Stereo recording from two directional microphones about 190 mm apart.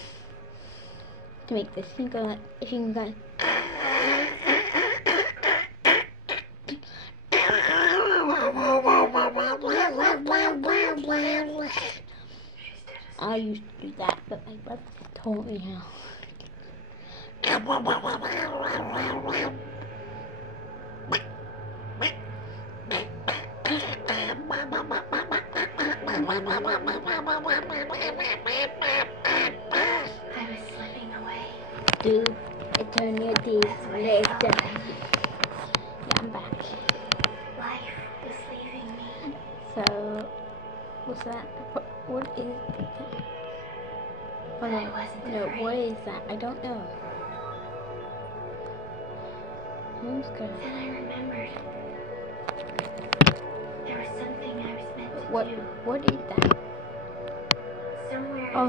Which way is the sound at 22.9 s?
15° left (ahead or behind).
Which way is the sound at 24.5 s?
20° left (ahead or behind).